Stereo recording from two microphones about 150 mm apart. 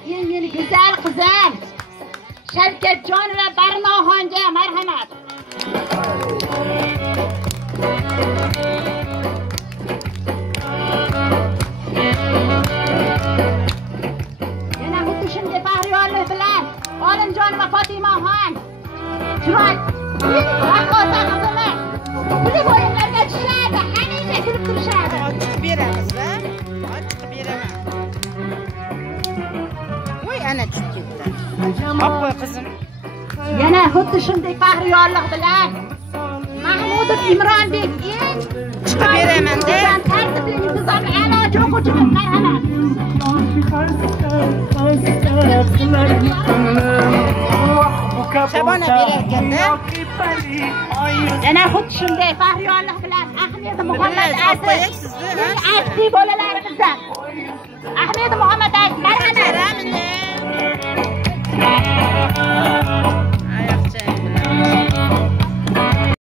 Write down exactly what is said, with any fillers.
این یعنی güzel güzel. Şevket Can ve Berna Hanca merhamet. Yine mutlu şimdi Fahriyoğlu filan. Oğlum Can ve Fatima Han. Çırak. Bırak olsa kızımı. Bizi boyunlarına düşerdi. Hani çekilip duruşardı. Açık bir emez be. Açık bir emez. Uy ana çık gitti. Hop kızım. Yine huddi şimdi Fahriyoğlu bilan. Mahmudov İmronbek eng chiqib beraman de. Tartibli intizom a'lo o'quvchimiz marhamat. Shabona berayotganda. Yana xuddi shunday Fahriyoğlu bilan Ahmed Muhammad Aziz. Aktiv bolalarimizdan. Ahmed Muhammad Aziz marhamat. Ayakcha.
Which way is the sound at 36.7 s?
5° right (ahead or behind).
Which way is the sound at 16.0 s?
35° right (ahead or behind).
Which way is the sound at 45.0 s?
65° left (ahead or behind).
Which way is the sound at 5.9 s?
30° right (ahead or behind).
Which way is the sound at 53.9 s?
5° right (ahead or behind).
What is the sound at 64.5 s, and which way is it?
Music, 20° left (ahead or behind).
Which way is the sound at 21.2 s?
25° right (ahead or behind).